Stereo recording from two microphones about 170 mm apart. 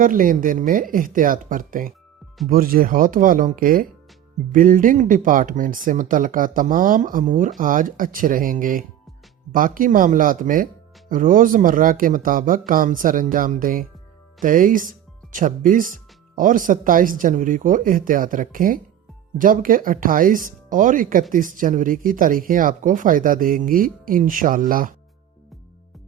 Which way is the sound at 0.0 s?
55° right (ahead or behind).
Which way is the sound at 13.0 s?
55° right (ahead or behind).